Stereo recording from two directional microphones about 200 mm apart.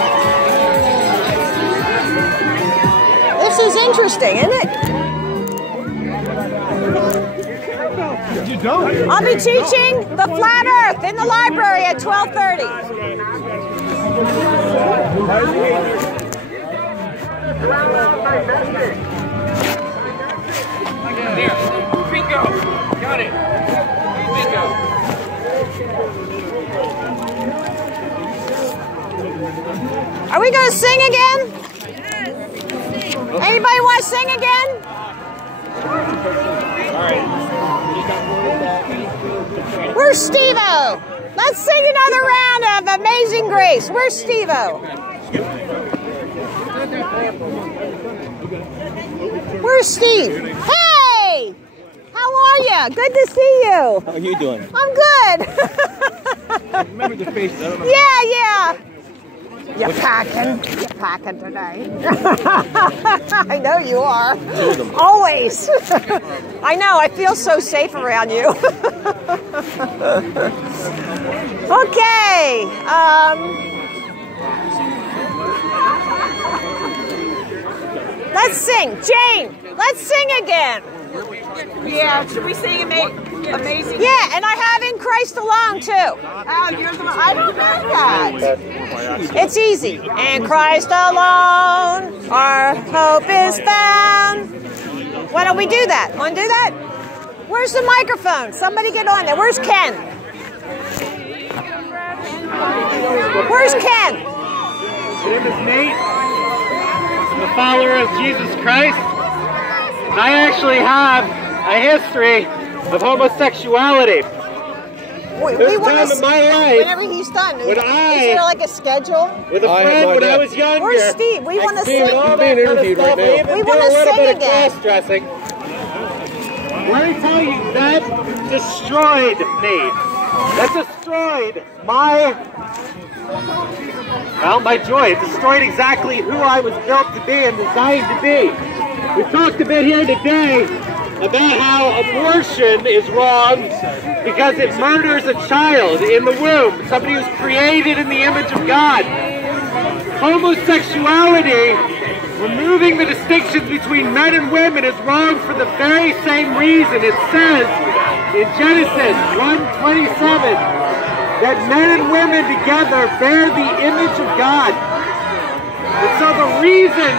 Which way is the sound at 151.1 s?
10° right (ahead or behind).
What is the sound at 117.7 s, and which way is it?
Speech, 55° right (ahead or behind).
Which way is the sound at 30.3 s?
5° left (ahead or behind).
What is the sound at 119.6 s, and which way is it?
Speech, 35° right (ahead or behind).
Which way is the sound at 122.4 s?
35° right (ahead or behind).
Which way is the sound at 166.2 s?
10° right (ahead or behind).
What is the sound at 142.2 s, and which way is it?
Speech, 20° right (ahead or behind).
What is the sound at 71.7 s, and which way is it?
Music, 10° right (ahead or behind).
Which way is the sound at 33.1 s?
15° right (ahead or behind).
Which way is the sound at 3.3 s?
20° right (ahead or behind).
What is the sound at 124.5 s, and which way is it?
Speech, 55° right (ahead or behind).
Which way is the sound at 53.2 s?
5° right (ahead or behind).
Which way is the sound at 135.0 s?
15° right (ahead or behind).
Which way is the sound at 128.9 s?
15° right (ahead or behind).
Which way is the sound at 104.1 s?
40° right (ahead or behind).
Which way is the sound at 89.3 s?
5° right (ahead or behind).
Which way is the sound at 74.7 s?
60° right (ahead or behind).